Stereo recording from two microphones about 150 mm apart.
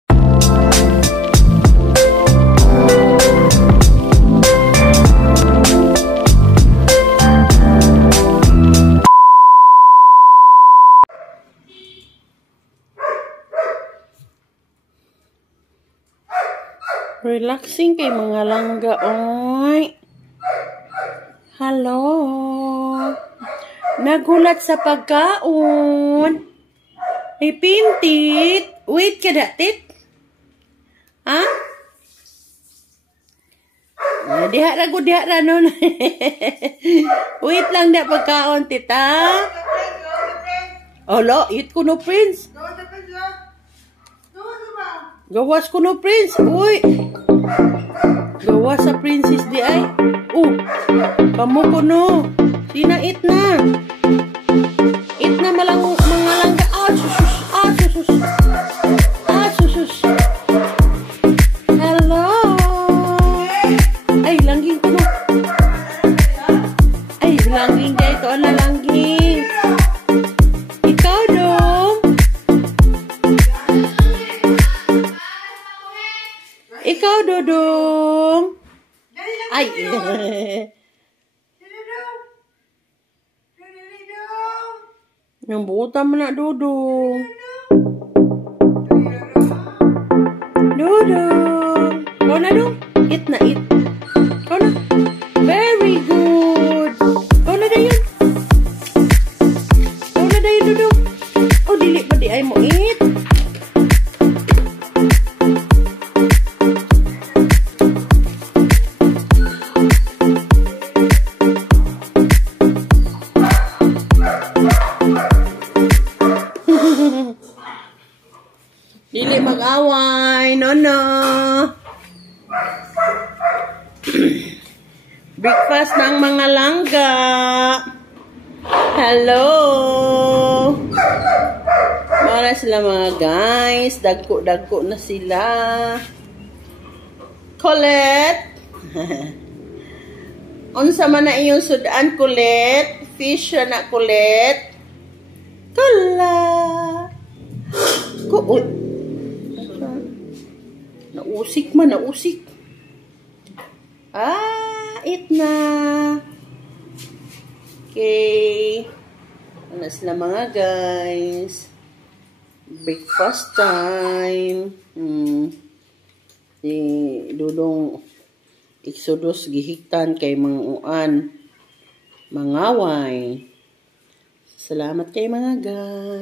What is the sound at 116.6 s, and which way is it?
Music, 15° right (ahead or behind).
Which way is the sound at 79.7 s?
5° right (ahead or behind).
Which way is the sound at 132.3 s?
10° right (ahead or behind).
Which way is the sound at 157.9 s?
5° right (ahead or behind).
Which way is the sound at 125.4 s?
10° right (ahead or behind).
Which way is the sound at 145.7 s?
5° right (ahead or behind).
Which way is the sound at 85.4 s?
10° right (ahead or behind).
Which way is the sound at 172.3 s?
10° right (ahead or behind).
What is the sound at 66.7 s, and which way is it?
Music, centre (ahead or behind).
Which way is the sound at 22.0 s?
5° right (ahead or behind).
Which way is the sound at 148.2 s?
Centre (ahead or behind).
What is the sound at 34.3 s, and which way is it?
Speech, 15° right (ahead or behind).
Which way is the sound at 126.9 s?
10° right (ahead or behind).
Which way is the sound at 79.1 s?
Centre (ahead or behind).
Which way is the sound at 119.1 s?
30° right (ahead or behind).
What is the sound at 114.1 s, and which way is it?
Music, centre (ahead or behind).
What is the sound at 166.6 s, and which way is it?
Speech, 5° right (ahead or behind).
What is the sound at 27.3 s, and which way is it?
Speech, 10° right (ahead or behind).